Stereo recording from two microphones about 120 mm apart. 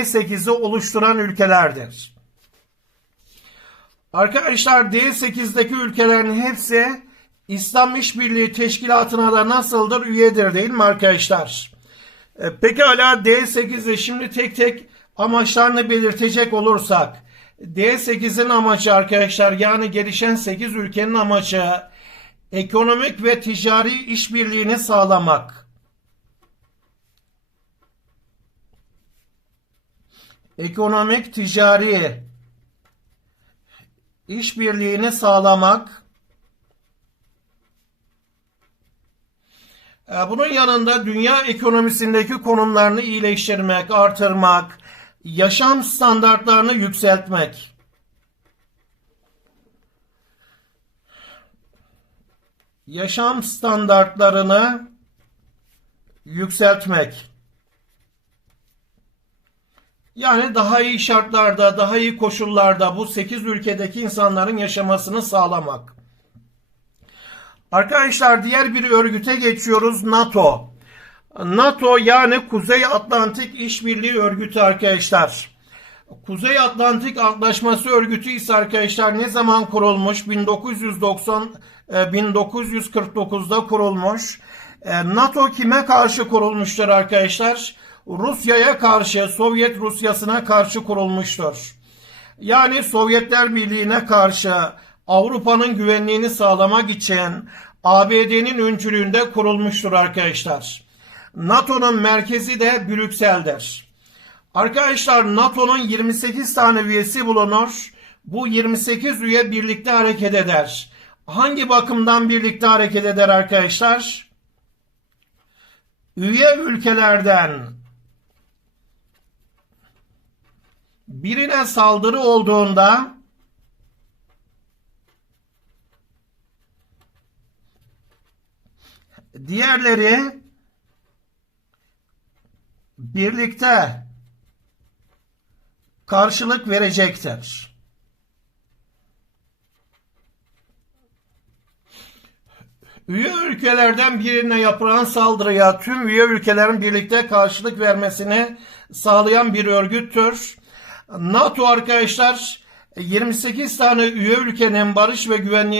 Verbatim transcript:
D sekizi oluşturan ülkelerdir. Arkadaşlar D sekizdeki ülkelerin hepsi İslam İşbirliği Teşkilatı'na da nasıldır? Üyedir değil mi arkadaşlar? E, pekala D sekizi şimdi tek tek amaçlarını belirtecek olursak, D sekizin amacı arkadaşlar, yani gelişen sekiz ülkenin amacı ekonomik ve ticari işbirliğini sağlamak. Ekonomik ticari işbirliğini sağlamak. Bunun yanında dünya ekonomisindeki konumlarını iyileştirmek, artırmak, yaşam standartlarını yükseltmek. Yaşam standartlarını yükseltmek. Yani daha iyi şartlarda, daha iyi koşullarda bu sekiz ülkedeki insanların yaşamasını sağlamak. Arkadaşlar diğer bir örgüte geçiyoruz, NATO. NATO yani Kuzey Atlantik İşbirliği Örgütü arkadaşlar. Kuzey Atlantik Antlaşması Örgütü ise arkadaşlar ne zaman kurulmuş? bin dokuz yüz doksan bin dokuz yüz kırk dokuzda kurulmuş. NATO kime karşı kurulmuştur arkadaşlar? Rusya'ya karşı, Sovyet Rusyası'na karşı kurulmuştur. Yani Sovyetler Birliği'ne karşı Avrupa'nın güvenliğini sağlamak için A B D'nin öncülüğünde kurulmuştur arkadaşlar. NATO'nun merkezi de Brüksel'dir. Arkadaşlar NATO'nun yirmi sekiz tane üyesi bulunur. Bu yirmi sekiz üye birlikte hareket eder. Hangi bakımdan birlikte hareket eder arkadaşlar? Üye ülkelerden birine saldırı olduğunda diğerleri birlikte karşılık verecektir. Üye ülkelerden birine yapılan saldırıya tüm üye ülkelerin birlikte karşılık vermesini sağlayan bir örgüttür. NATO arkadaşlar yirmi sekiz tane üye ülkenin barış ve güvenliği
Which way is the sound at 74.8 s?
35° right (ahead or behind).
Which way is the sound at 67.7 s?
25° right (ahead or behind).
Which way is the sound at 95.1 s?
55° right (ahead or behind).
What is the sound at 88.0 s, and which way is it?
Speech, 35° right (ahead or behind).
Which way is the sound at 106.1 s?
30° right (ahead or behind).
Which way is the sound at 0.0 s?
30° right (ahead or behind).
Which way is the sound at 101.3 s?
25° right (ahead or behind).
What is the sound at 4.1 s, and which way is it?
A man's voice, 45° right (ahead or behind).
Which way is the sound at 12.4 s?
25° right (ahead or behind).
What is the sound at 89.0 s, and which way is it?
Speech, 55° right (ahead or behind).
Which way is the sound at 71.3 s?
10° right (ahead or behind).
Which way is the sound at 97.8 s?
40° right (ahead or behind).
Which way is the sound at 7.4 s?
45° right (ahead or behind).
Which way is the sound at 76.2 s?
85° right.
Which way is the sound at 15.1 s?
40° right (ahead or behind).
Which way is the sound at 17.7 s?
65° right (ahead or behind).